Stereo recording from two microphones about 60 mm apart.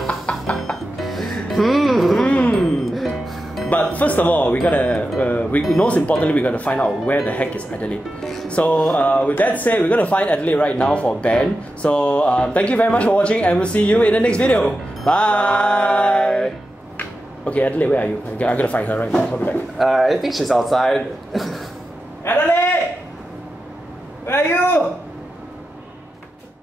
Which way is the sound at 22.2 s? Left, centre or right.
Left.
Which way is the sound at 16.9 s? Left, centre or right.
Left.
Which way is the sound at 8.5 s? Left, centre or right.
Left.